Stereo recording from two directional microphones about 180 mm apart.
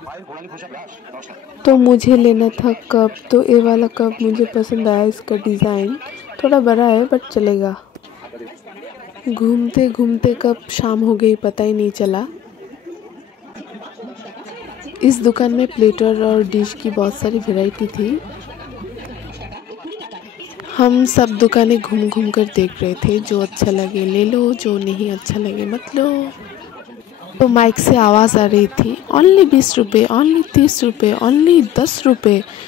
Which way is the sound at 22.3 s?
30° left (ahead or behind).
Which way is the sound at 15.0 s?
25° left (ahead or behind).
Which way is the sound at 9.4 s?
30° left (ahead or behind).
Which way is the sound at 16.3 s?
25° left (ahead or behind).